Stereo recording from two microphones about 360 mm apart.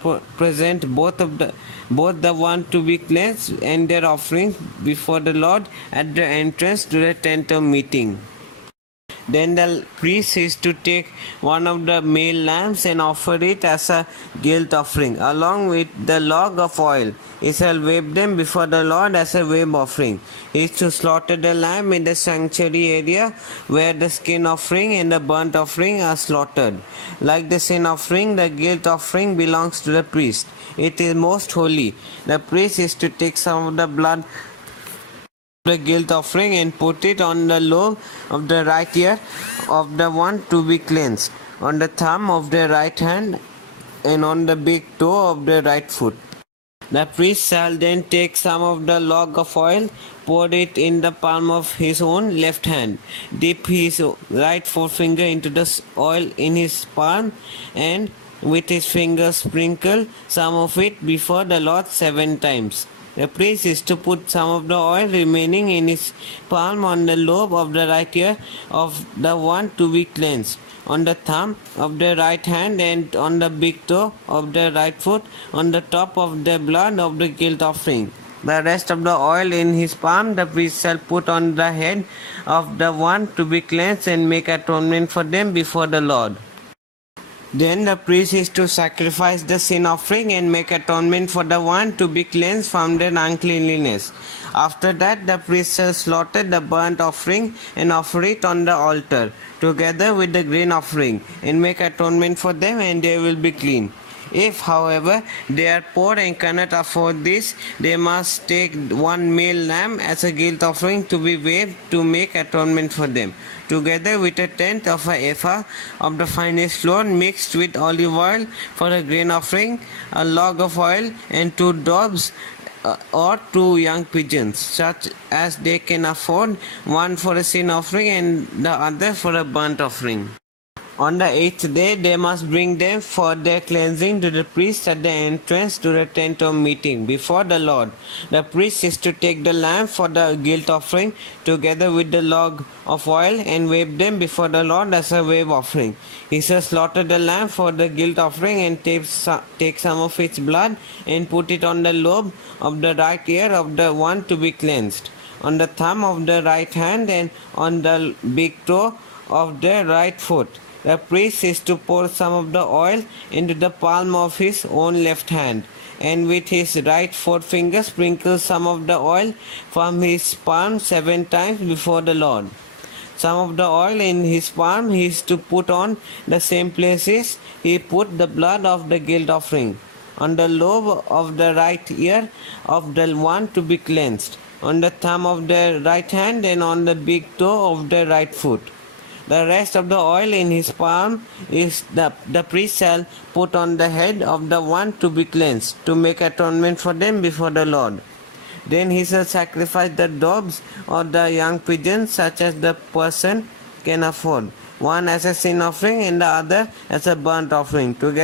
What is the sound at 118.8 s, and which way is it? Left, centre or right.
Speech, centre.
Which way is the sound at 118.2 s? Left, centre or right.
Left.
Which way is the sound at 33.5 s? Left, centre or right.
Left.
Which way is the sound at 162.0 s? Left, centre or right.
Left.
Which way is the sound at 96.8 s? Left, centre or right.
Centre.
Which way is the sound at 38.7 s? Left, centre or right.
Left.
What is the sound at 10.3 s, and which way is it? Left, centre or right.
Speech, centre.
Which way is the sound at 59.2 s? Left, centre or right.
Left.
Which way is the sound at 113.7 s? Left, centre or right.
Centre.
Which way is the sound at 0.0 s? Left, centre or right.
Left.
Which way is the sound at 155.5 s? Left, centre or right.
Left.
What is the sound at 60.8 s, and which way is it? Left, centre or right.
Speech, centre.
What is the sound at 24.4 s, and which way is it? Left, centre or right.
Speech, left.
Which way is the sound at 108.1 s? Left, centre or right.
Centre.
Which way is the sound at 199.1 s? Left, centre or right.
Left.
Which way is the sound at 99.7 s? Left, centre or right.
Left.